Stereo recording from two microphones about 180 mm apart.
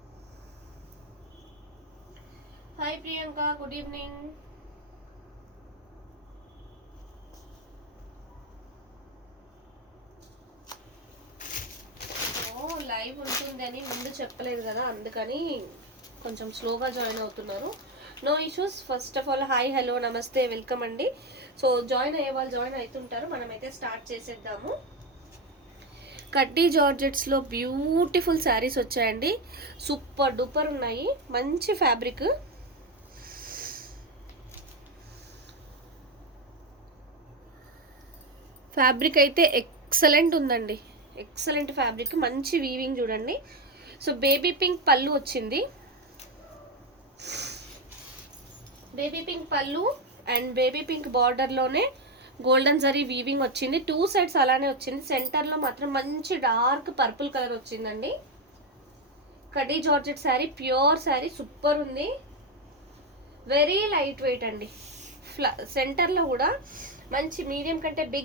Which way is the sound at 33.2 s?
55° right (ahead or behind).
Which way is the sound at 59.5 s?
70° right (ahead or behind).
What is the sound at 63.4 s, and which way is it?
Speech, 65° right (ahead or behind).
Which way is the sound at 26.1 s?
65° right (ahead or behind).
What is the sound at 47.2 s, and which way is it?
Snort, 70° right (ahead or behind).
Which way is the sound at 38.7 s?
50° right (ahead or behind).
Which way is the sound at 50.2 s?
65° right (ahead or behind).